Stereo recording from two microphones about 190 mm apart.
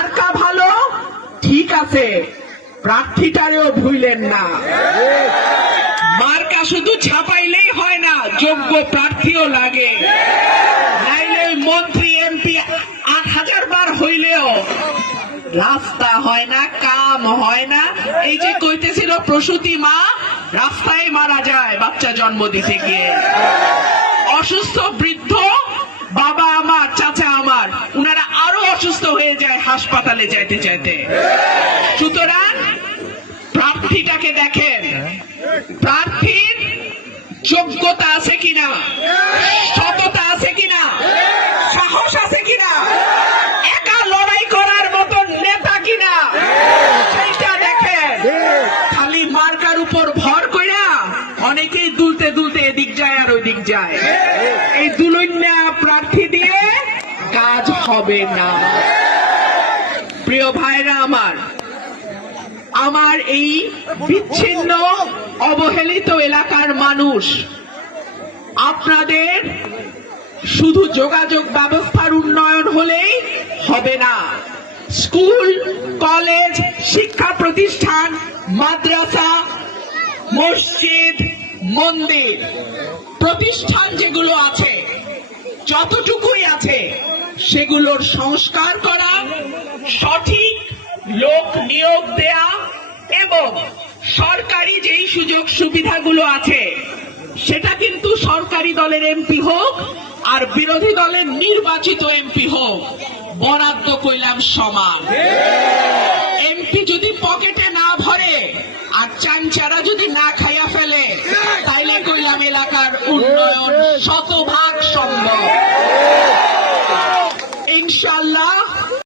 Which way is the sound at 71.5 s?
25° left (ahead or behind).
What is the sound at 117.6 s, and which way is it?
Music, 20° left (ahead or behind).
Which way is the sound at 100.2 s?
10° left (ahead or behind).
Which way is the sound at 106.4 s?
25° left (ahead or behind).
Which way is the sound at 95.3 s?
45° left (ahead or behind).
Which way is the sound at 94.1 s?
60° left (ahead or behind).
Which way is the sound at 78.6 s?
15° left (ahead or behind).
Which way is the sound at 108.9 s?
25° left (ahead or behind).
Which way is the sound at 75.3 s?
20° left (ahead or behind).